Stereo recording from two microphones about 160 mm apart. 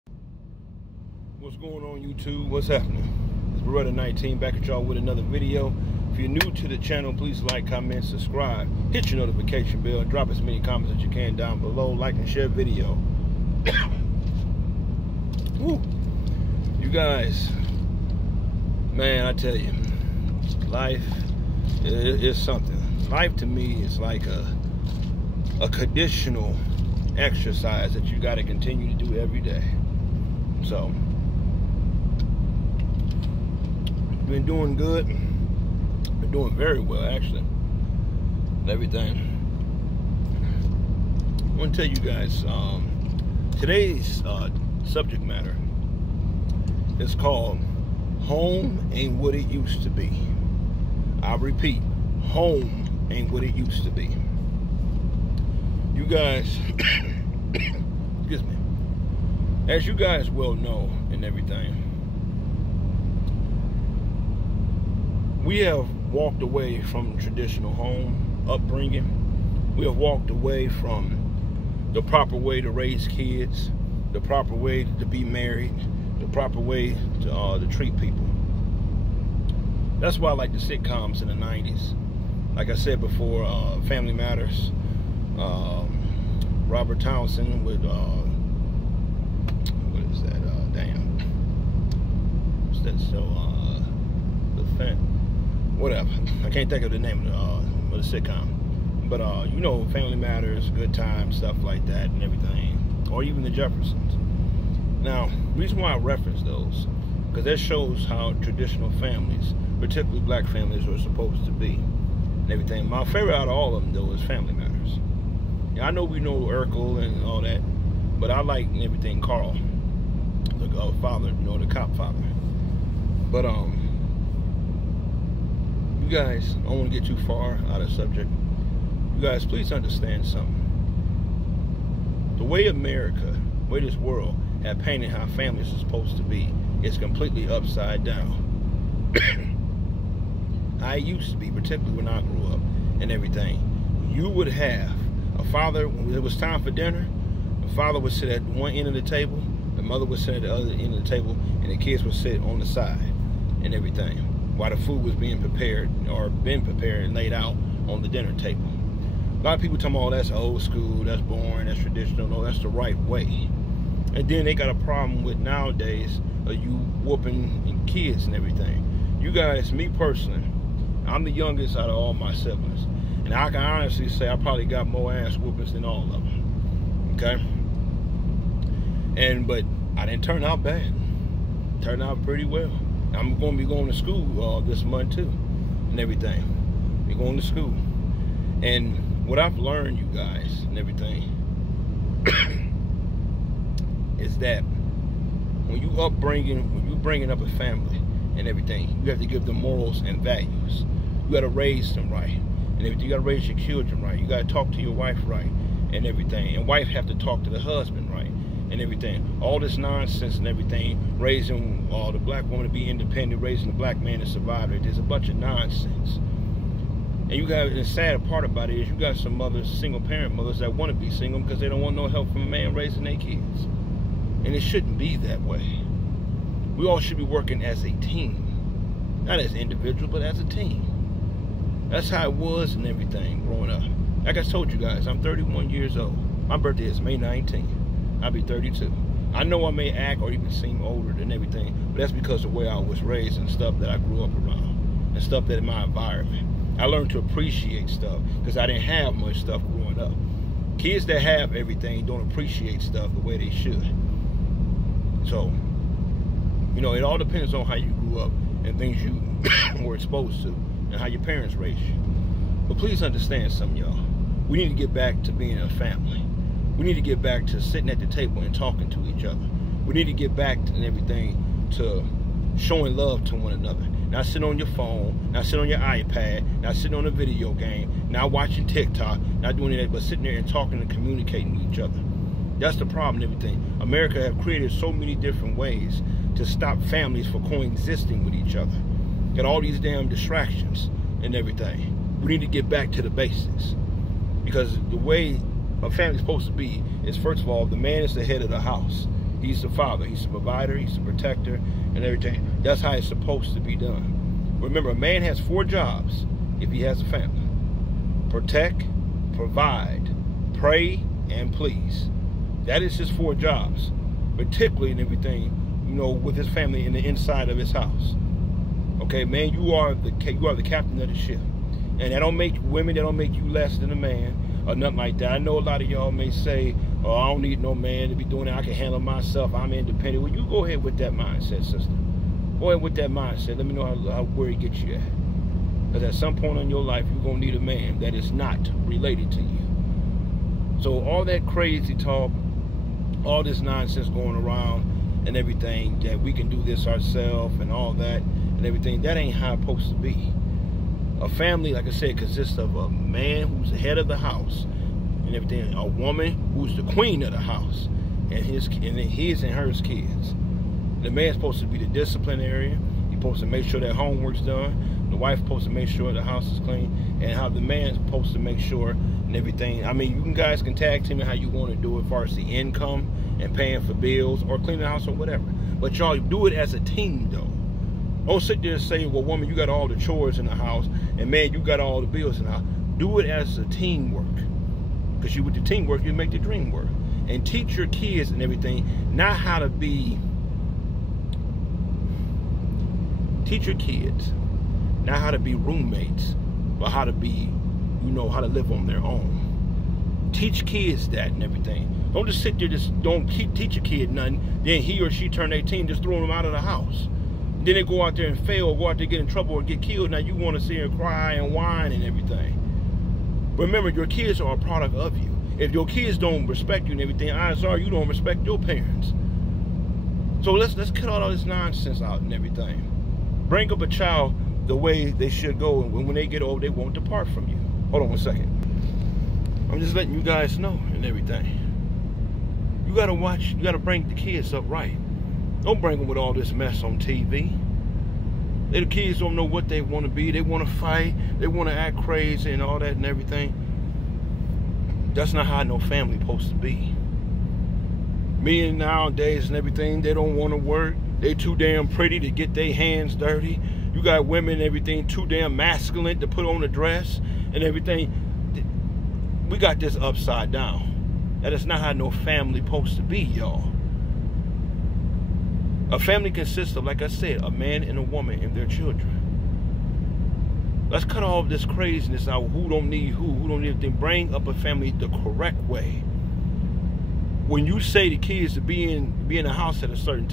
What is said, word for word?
What's going on, YouTube? What's happening? It's Beretta nineteen back at y'all with another video. If you're new to the channel, please like, comment, subscribe, hit your notification bell, and drop as many comments as you can down below. Like and share video. Woo. You guys, man, I tell you, life is something. Life to me is like a a conditional exercise that you got to continue to do every day. So been doing good, been doing very well actually, everything. I want to tell you guys, um, today's uh, subject matter is called Home Ain't What It Used to Be. I'll repeat, home ain't what it used to be. You guys, excuse me, as you guys well know and everything, we have walked away from traditional home upbringing. We have walked away from the proper way to raise kids, the proper way to be married, the proper way to, uh, to treat people. That's why I like the sitcoms in the nineties. Like I said before, uh, Family Matters, um, Robert Townsend with, uh, what is that, uh, damn, what's that show, uh, the fan. Whatever, I can't think of the name of the, uh, of the sitcom, but uh, you know, Family Matters, Good Times, stuff like that, and everything, or even the Jeffersons. Now, the reason why I reference those, because that shows how traditional families, particularly black families, are supposed to be, and everything. My favorite out of all of them, though, is Family Matters. Yeah, I know we know Urkel and all that, but I like and everything Carl, the uh, father, you know, the cop father. But um. You guys, I don't want to get too far out of the subject. You guys, please understand something. The way America, the way this world have painted how families are supposed to be is completely upside down. How it used to be, particularly when I grew up and everything. You would have a father, when it was time for dinner, the father would sit at one end of the table, the mother would sit at the other end of the table, and the kids would sit on the side and everything, while the food was being prepared or been prepared and laid out on the dinner table. A lot of people tell me, oh, that's old school, that's boring, that's traditional. No, that's the right way. And then they got a problem with nowadays of you whooping kids and everything. You guys, me personally, I'm the youngest out of all my siblings, and I can honestly say I probably got more ass whoopings than all of them. Okay? And but I didn't turn out bad. Turned out pretty well. I'm going to be going to school uh, this month too, and everything. Be going to school, and what I've learned, you guys, and everything, is that when you upbringing, when you bringing up a family and everything, you have to give them morals and values. You got to raise them right, and everything. You got to raise your children right. You got to talk to your wife right, and everything. And wife have to talk to the husband right. And everything, all this nonsense and everything, raising uh, the black woman to be independent, raising the black man to survive, there's a bunch of nonsense. And you got, the sad part about it is you got some mothers, single parent mothers, that want to be single because they don't want no help from a man raising their kids. And it shouldn't be that way. We all should be working as a team, not as individuals, but as a team. That's how it was and everything growing up. Like I told you guys, I'm thirty-one years old. My birthday is May nineteenth. I'll be thirty-two. I know I may act or even seem older than everything, but that's because of the way I was raised and stuff that I grew up around and stuff that in my environment. I learned to appreciate stuff because I didn't have much stuff growing up. Kids that have everything don't appreciate stuff the way they should. So, you know, it all depends on how you grew up and things you were exposed to and how your parents raised you. But please understand something, y'all. We need to get back to being a family. We need to get back to sitting at the table and talking to each other. We need to get back to and everything to showing love to one another. Not sitting on your phone, not sitting on your iPad, not sitting on a video game, not watching TikTok, not doing that, but sitting there and talking and communicating with each other. That's the problem and everything. America have created so many different ways to stop families from coexisting with each other. Got all these damn distractions and everything. We need to get back to the basics. Because the way a family's supposed to be is, first of all, the man is the head of the house. He's the father, he's the provider, he's the protector, and everything. That's how it's supposed to be done. Remember, a man has four jobs if he has a family. Protect, provide, pray, and please. That is his four jobs, particularly in everything, you know, with his family in the inside of his house. Okay, man, you are the you are the captain of the ship. And that don't make women, that don't make you less than a man or nothing like that. I know a lot of y'all may say, oh, I don't need no man to be doing that. I can handle myself. I'm independent. Well, you go ahead with that mindset, sister. Go ahead with that mindset. Let me know how, how where it gets you at. Because at some point in your life, you're going to need a man that is not related to you. So all that crazy talk, all this nonsense going around and everything, that we can do this ourselves and all that and everything, that ain't how it's supposed to be. A family, like I said, consists of a man who's the head of the house and everything, a woman who's the queen of the house, and his and his and hers kids. The man's supposed to be the disciplinarian. He's supposed to make sure that homework's done. The wife's supposed to make sure the house is clean, and how the man's supposed to make sure and everything. I mean, you guys can tag team how you want to do it as far as the income and paying for bills or cleaning the house or whatever. But y'all do it as a team, though. Don't sit there and say, well, woman, you got all the chores in the house, and man, you got all the bills in the house. Do it as a teamwork. Because you with the teamwork, you make the dream work. And teach your kids and everything, not how to be, teach your kids, not how to be roommates, but how to be, you know, how to live on their own. Teach kids that and everything. Don't just sit there, just don't keep, teach a kid nothing, then he or she turn eighteen, just throw them out of the house. Then they go out there and fail, or go out there and get in trouble, or get killed. Now you want to see her cry and whine and everything. But remember, your kids are a product of you. If your kids don't respect you and everything, odds are you don't respect your parents. So let's let's cut all this nonsense out and everything. Bring up a child the way they should go, and when they get old, they won't depart from you. Hold on one second. I'm just letting you guys know and everything. You gotta watch. You gotta bring the kids up right. Don't bring them with all this mess on T V. Little kids don't know what they want to be. They want to fight. They want to act crazy and all that and everything. That's not how no family's supposed to be. Men nowadays and everything, they don't want to work. They too damn pretty to get their hands dirty. You got women and everything too damn masculine to put on a dress and everything. We got this upside down. That is not how no family supposed to be, y'all. A family consists of, like I said, a man and a woman and their children. Let's cut all this craziness out. Who don't need who, who don't need anything. Bring up a family the correct way. When you say to kids to be in, be in a house at a certain time,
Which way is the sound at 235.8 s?
10° left (ahead or behind).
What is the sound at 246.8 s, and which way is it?
Speech, 10° left (ahead or behind).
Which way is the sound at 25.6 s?
15° left (ahead or behind).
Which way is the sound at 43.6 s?
15° left (ahead or behind).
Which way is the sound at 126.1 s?
10° left (ahead or behind).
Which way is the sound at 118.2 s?
10° left (ahead or behind).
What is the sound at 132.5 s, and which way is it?
Speech, 10° left (ahead or behind).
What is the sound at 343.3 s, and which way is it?
Speech, 10° left (ahead or behind).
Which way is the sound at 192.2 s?
10° left (ahead or behind).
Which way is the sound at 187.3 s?
10° left (ahead or behind).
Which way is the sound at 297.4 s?
10° left (ahead or behind).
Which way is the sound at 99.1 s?
10° left (ahead or behind).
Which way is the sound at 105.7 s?
10° left (ahead or behind).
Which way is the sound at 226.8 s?
10° left (ahead or behind).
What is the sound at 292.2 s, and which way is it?
Speech, 10° left (ahead or behind).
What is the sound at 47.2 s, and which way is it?
Speech, 10° left (ahead or behind).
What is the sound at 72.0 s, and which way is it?
Speech, 10° left (ahead or behind).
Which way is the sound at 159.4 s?
10° left (ahead or behind).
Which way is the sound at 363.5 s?
10° left (ahead or behind).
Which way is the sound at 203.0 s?
10° left (ahead or behind).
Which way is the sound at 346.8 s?
10° left (ahead or behind).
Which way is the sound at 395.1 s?
15° left (ahead or behind).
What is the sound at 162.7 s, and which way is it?
Speech, 10° left (ahead or behind).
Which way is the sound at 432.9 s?
10° left (ahead or behind).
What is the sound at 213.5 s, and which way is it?
Speech, 10° left (ahead or behind).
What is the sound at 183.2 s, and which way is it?
Speech, 10° left (ahead or behind).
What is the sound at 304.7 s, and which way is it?
Speech, 10° left (ahead or behind).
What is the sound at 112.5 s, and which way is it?
Speech, 10° left (ahead or behind).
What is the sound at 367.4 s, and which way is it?
Speech, 10° left (ahead or behind).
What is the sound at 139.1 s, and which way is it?
Speech, 10° left (ahead or behind).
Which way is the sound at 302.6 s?
10° left (ahead or behind).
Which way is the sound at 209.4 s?
10° left (ahead or behind).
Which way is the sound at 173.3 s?
10° left (ahead or behind).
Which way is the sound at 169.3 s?
10° left (ahead or behind).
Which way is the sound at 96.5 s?
10° left (ahead or behind).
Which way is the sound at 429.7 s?
15° left (ahead or behind).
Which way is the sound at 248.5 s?
10° left (ahead or behind).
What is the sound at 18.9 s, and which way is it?
Speech, 10° left (ahead or behind).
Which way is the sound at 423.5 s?
10° left (ahead or behind).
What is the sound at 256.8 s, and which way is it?
Speech, 10° left (ahead or behind).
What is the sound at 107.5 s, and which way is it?
Speech, 10° left (ahead or behind).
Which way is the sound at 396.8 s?
10° left (ahead or behind).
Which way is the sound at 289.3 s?
10° left (ahead or behind).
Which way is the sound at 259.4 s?
10° left (ahead or behind).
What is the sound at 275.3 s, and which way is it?
Speech, 10° left (ahead or behind).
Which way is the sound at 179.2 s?
10° left (ahead or behind).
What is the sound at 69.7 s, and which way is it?
Speech, 10° left (ahead or behind).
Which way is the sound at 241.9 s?
10° left (ahead or behind).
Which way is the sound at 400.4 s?
10° left (ahead or behind).